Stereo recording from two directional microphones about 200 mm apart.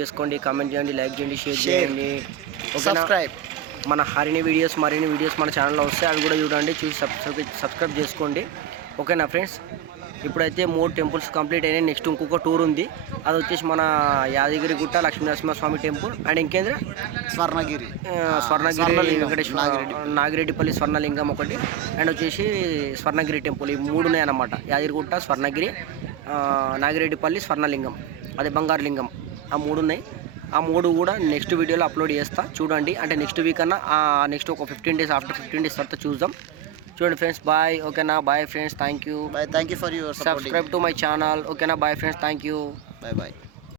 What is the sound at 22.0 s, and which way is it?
Speech, 10° right (ahead or behind).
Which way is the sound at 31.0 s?
15° right (ahead or behind).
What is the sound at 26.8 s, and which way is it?
Speech, 10° right (ahead or behind).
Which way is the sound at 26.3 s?
25° right (ahead or behind).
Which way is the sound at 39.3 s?
5° left (ahead or behind).